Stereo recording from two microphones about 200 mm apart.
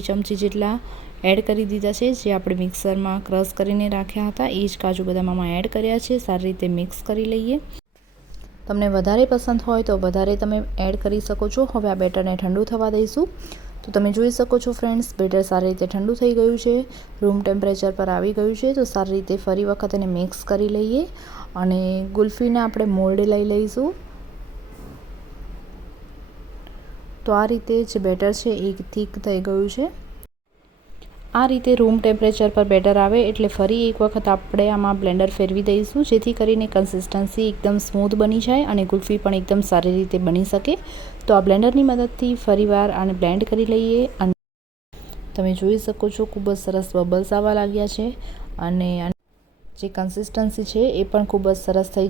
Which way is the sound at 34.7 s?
25° right (ahead or behind).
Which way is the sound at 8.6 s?
20° right (ahead or behind).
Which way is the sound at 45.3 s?
25° right (ahead or behind).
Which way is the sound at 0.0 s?
35° right (ahead or behind).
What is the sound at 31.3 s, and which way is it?
A woman's voice, 25° right (ahead or behind).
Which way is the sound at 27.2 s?
15° right (ahead or behind).